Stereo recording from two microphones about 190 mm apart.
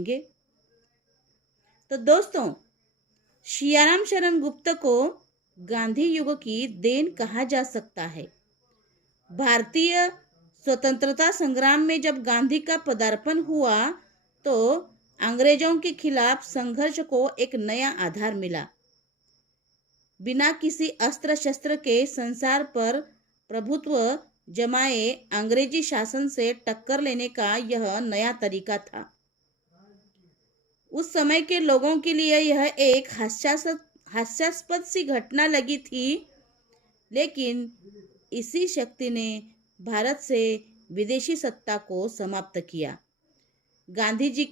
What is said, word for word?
तो दोस्तों, सियाराम शरण गुप्त को गांधी युग की देन कहा जा सकता है। भारतीय स्वतंत्रता संग्राम में जब गांधी का पदार्पण हुआ तो अंग्रेजों के खिलाफ संघर्ष को एक नया आधार मिला। बिना किसी अस्त्र शस्त्र के संसार पर प्रभुत्व जमाए अंग्रेजी शासन से टक्कर लेने का यह नया तरीका था। उस समय के लोगों के लिए यह एक हास्यास्पद हास्यास्पद सी घटना लगी थी, लेकिन इसी शक्ति ने भारत से विदेशी सत्ता को समाप्त किया। गांधी जी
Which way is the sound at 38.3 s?
40° right (ahead or behind).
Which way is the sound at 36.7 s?
40° right (ahead or behind).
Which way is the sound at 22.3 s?
40° right (ahead or behind).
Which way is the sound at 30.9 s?
40° right (ahead or behind).